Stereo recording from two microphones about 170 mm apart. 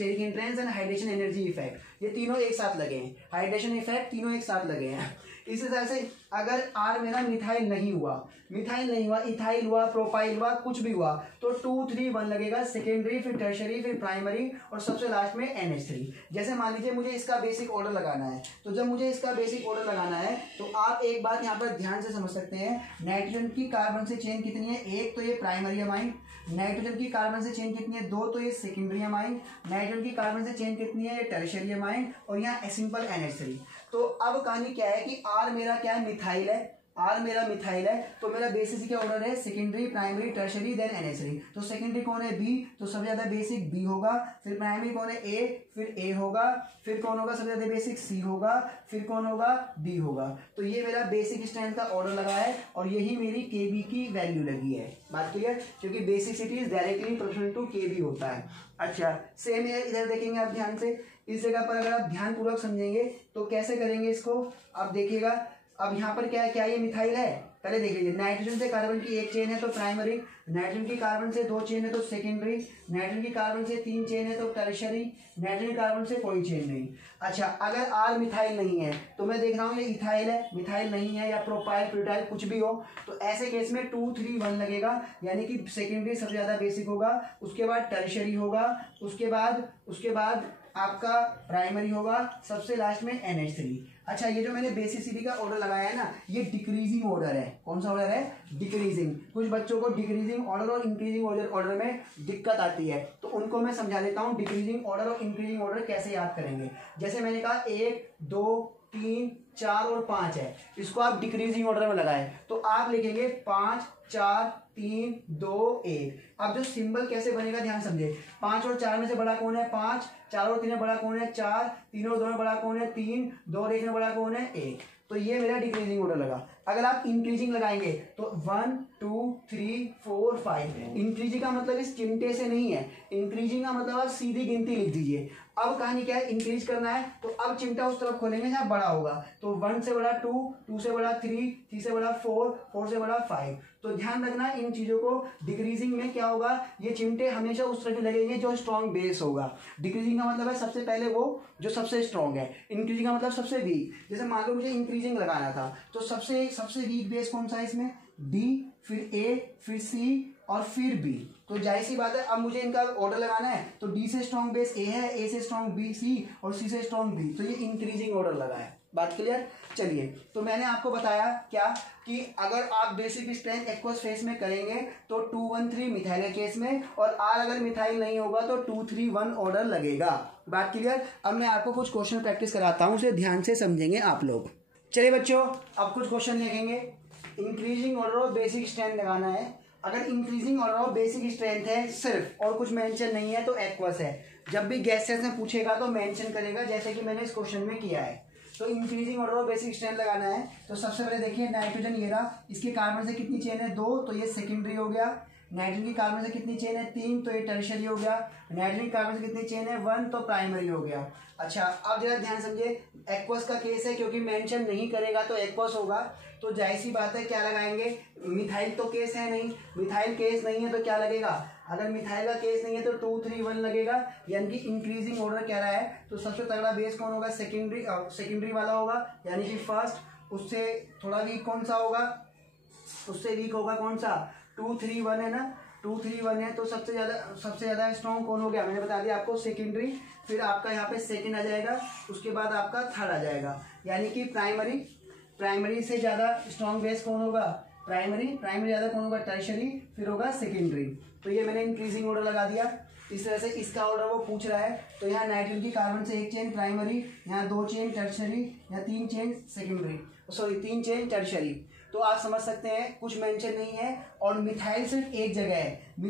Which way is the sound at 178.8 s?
20° right (ahead or behind).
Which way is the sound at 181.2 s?
30° right (ahead or behind).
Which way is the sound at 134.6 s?
Centre (ahead or behind).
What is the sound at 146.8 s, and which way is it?
Speech, centre (ahead or behind).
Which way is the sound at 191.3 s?
10° right (ahead or behind).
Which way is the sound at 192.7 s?
15° left (ahead or behind).